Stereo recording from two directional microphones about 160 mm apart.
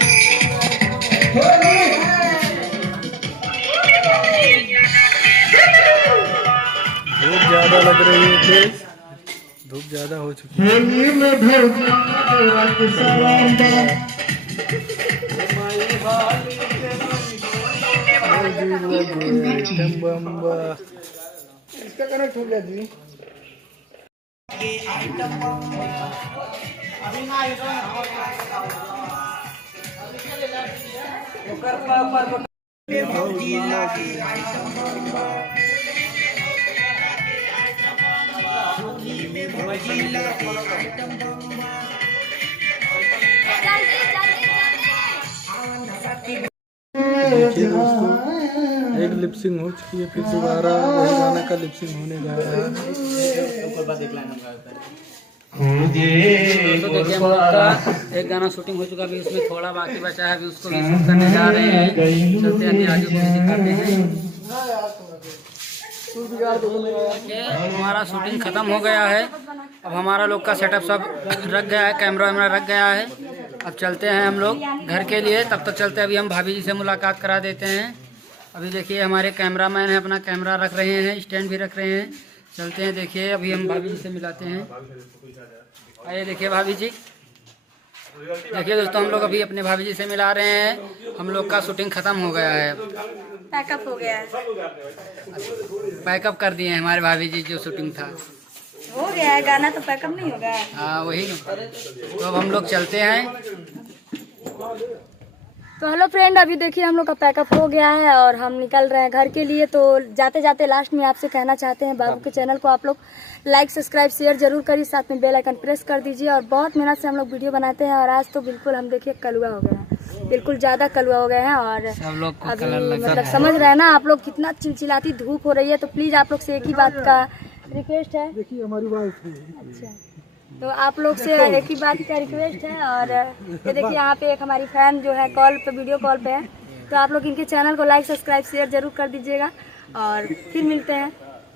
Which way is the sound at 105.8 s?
20° right (ahead or behind).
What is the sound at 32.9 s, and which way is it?
Speech, 60° left (ahead or behind).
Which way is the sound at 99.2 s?
20° left (ahead or behind).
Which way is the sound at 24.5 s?
45° left (ahead or behind).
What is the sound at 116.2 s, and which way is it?
Speech, 15° right (ahead or behind).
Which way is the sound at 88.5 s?
10° right (ahead or behind).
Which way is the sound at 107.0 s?
20° right (ahead or behind).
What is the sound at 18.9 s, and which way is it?
A man's voice, 50° left (ahead or behind).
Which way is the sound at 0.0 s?
50° left (ahead or behind).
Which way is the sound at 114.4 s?
20° right (ahead or behind).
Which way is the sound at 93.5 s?
20° left (ahead or behind).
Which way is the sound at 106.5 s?
15° left (ahead or behind).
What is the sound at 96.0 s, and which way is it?
Speech, 5° right (ahead or behind).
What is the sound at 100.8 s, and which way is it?
A woman's voice, 5° right (ahead or behind).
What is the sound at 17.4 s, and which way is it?
Music, 45° left (ahead or behind).